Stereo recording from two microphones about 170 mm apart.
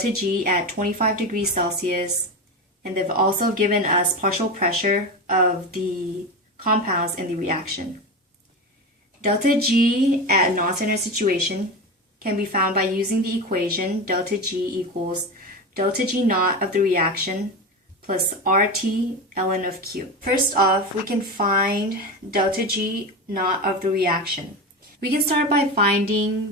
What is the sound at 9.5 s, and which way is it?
Speech, 60° right (ahead or behind).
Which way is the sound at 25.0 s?
70° right (ahead or behind).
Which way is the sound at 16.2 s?
60° right (ahead or behind).